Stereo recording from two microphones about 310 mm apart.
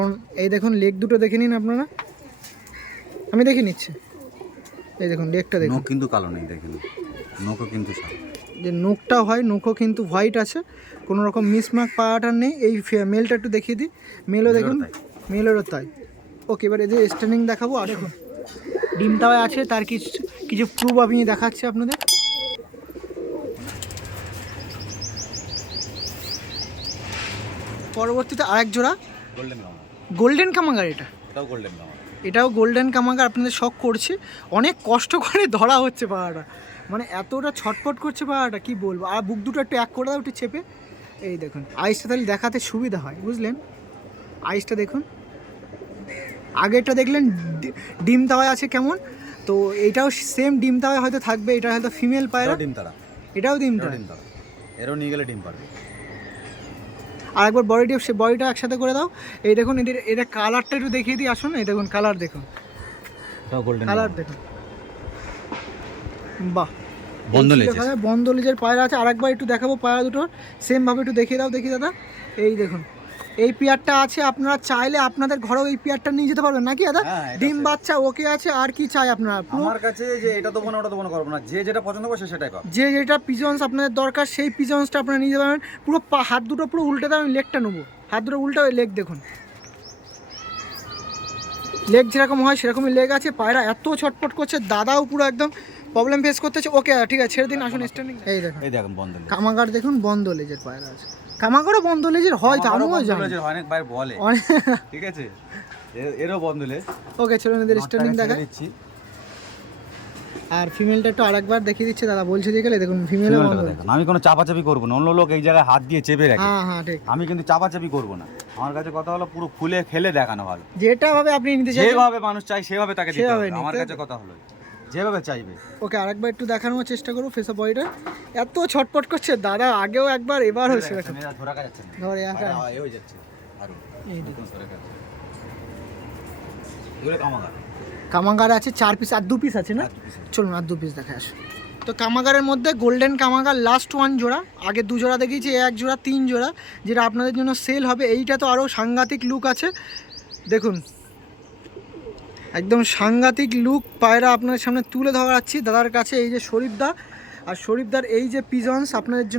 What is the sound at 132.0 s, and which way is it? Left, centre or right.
Speech, centre.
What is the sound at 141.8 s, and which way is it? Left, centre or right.
Speech, centre.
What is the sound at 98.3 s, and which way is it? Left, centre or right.
Speech, centre.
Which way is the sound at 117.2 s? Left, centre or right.
Centre.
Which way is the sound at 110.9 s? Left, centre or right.
Centre.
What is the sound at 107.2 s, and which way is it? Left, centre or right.
Speech, centre.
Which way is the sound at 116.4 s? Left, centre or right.
Centre.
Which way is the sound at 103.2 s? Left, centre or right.
Centre.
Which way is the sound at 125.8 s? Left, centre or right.
Centre.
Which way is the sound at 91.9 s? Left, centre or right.
Centre.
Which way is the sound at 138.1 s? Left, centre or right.
Centre.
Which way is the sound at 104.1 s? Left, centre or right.
Centre.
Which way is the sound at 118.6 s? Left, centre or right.
Centre.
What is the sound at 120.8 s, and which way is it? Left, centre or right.
A man's voice, centre.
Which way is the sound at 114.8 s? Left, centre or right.
Left.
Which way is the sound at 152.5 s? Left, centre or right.
Centre.